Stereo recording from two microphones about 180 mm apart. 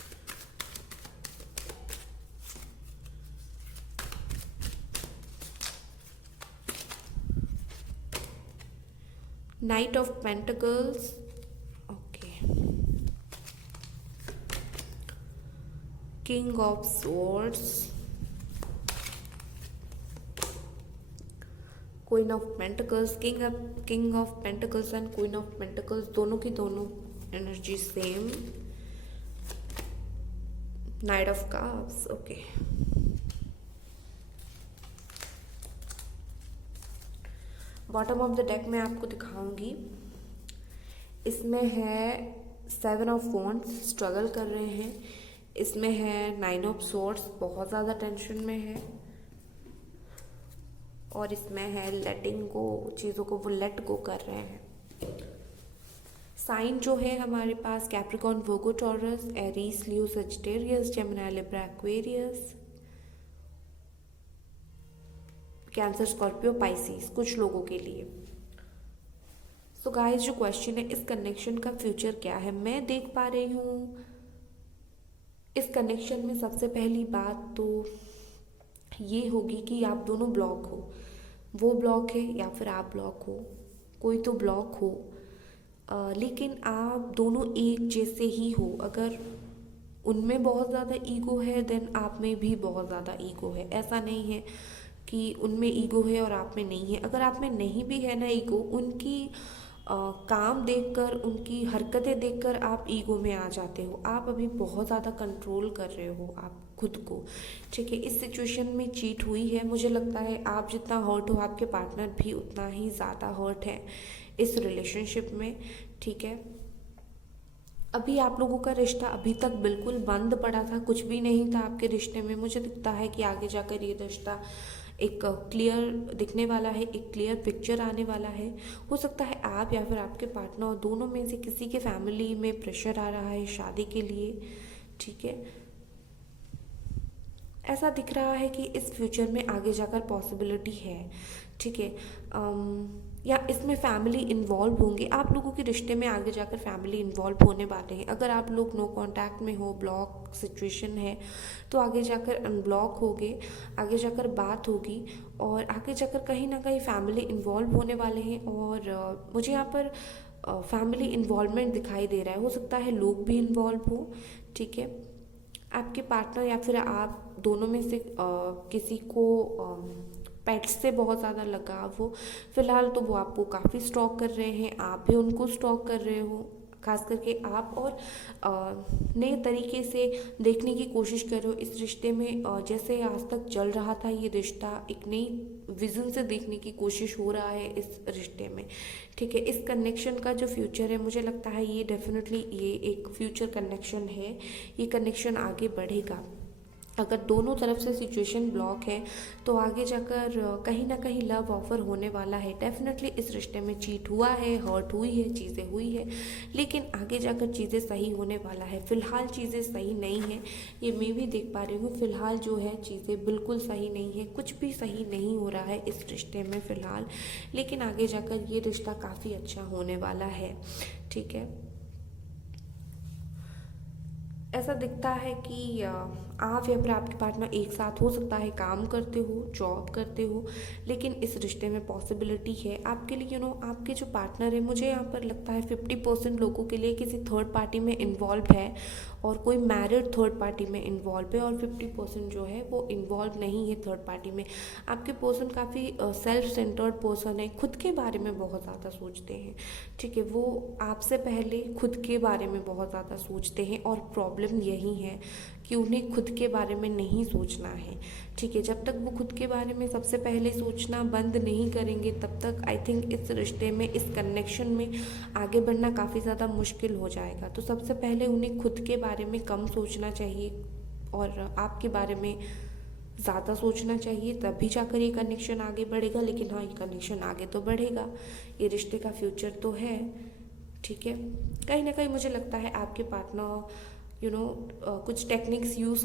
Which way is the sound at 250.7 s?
45° right (ahead or behind).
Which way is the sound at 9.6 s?
45° right (ahead or behind).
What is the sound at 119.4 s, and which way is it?
A woman's voice, 40° right (ahead or behind).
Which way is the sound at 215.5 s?
45° right (ahead or behind).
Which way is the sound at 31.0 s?
40° right (ahead or behind).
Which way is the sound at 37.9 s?
25° right (ahead or behind).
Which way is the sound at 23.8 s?
45° right (ahead or behind).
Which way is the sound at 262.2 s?
45° right (ahead or behind).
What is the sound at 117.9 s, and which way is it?
A woman's voice, 30° right (ahead or behind).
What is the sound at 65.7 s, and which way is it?
A woman's voice, 50° right (ahead or behind).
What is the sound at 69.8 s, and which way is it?
A woman's voice, 30° right (ahead or behind).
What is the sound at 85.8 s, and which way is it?
Speech, 50° right (ahead or behind).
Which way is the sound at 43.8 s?
25° right (ahead or behind).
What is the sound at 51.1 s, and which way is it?
A woman's voice, centre (ahead or behind).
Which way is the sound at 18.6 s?
5° left (ahead or behind).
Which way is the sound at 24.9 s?
25° right (ahead or behind).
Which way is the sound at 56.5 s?
30° right (ahead or behind).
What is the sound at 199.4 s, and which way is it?
A woman's voice, 50° right (ahead or behind).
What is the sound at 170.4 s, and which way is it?
A woman's voice, 35° right (ahead or behind).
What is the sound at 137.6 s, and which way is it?
A woman's voice, 45° right (ahead or behind).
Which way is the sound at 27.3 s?
45° right (ahead or behind).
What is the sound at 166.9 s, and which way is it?
A woman's voice, 40° right (ahead or behind).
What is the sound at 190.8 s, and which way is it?
A woman's voice, 50° right (ahead or behind).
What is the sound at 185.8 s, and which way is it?
A woman's voice, 45° right (ahead or behind).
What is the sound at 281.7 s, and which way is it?
A woman's voice, 40° right (ahead or behind).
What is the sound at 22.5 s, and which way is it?
A woman's voice, 40° right (ahead or behind).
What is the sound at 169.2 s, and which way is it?
A woman's voice, 25° right (ahead or behind).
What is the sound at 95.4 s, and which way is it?
Music, 45° right (ahead or behind).